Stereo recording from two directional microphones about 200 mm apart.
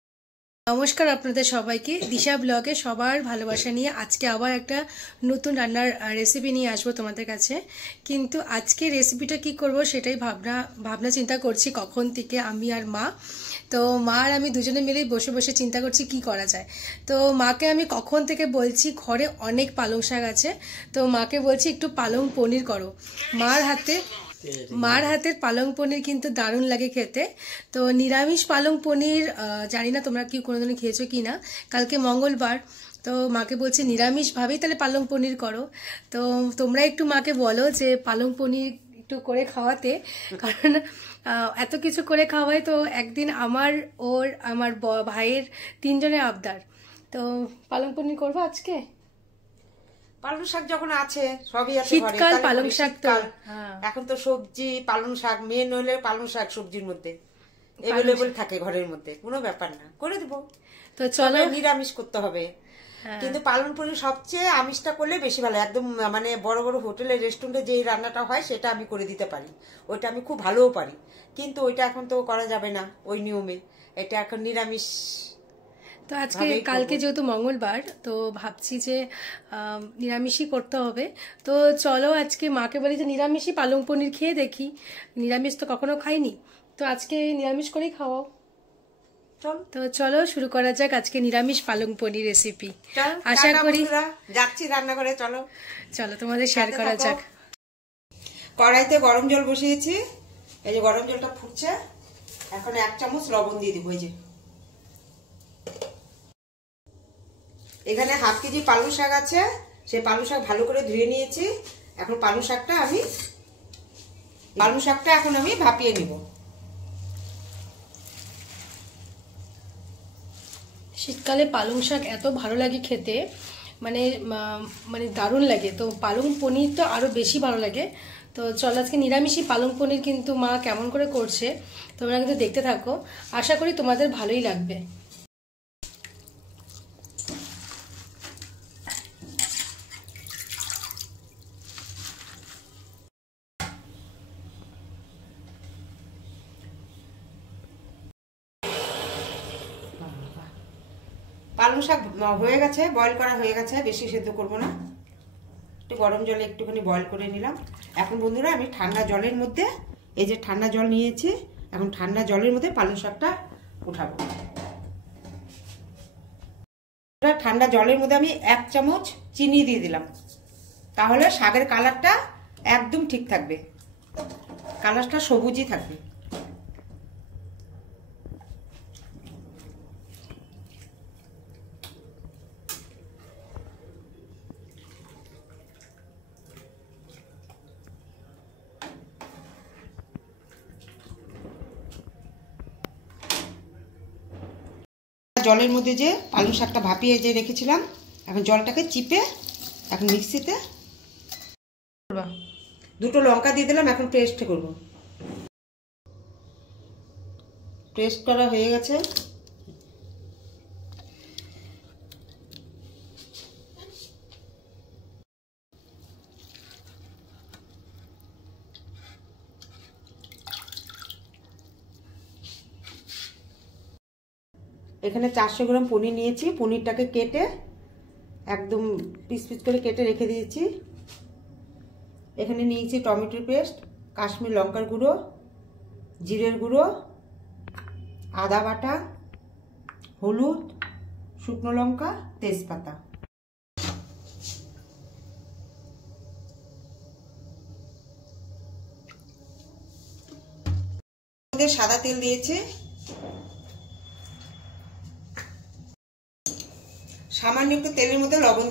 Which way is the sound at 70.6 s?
15° left (ahead or behind).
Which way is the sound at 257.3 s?
55° right (ahead or behind).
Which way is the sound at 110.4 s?
55° right (ahead or behind).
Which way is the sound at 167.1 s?
60° right (ahead or behind).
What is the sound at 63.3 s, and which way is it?
A woman's voice, 20° left (ahead or behind).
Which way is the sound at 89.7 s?
10° right (ahead or behind).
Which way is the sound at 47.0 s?
10° right (ahead or behind).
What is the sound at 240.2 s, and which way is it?
Speech, 5° right (ahead or behind).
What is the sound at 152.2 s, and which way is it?
A woman's voice, 65° right (ahead or behind).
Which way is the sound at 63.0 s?
5° right (ahead or behind).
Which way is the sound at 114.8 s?
60° right (ahead or behind).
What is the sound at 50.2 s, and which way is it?
A woman's voice, 15° left (ahead or behind).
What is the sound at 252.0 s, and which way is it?
A woman's voice, 35° right (ahead or behind).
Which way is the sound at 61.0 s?
10° right (ahead or behind).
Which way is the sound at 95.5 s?
10° right (ahead or behind).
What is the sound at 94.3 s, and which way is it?
A woman's voice, 5° left (ahead or behind).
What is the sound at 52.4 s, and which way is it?
A woman's voice, 10° right (ahead or behind).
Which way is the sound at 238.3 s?
5° right (ahead or behind).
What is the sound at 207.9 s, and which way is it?
Speech, 40° left (ahead or behind).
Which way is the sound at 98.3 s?
55° right (ahead or behind).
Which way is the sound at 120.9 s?
5° right (ahead or behind).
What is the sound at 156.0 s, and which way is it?
A woman's voice, 70° right (ahead or behind).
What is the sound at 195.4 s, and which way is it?
Speech, 40° left (ahead or behind).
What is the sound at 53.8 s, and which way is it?
A woman's voice, 15° left (ahead or behind).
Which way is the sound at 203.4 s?
45° left (ahead or behind).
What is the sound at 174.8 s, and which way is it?
A woman's voice, 65° right (ahead or behind).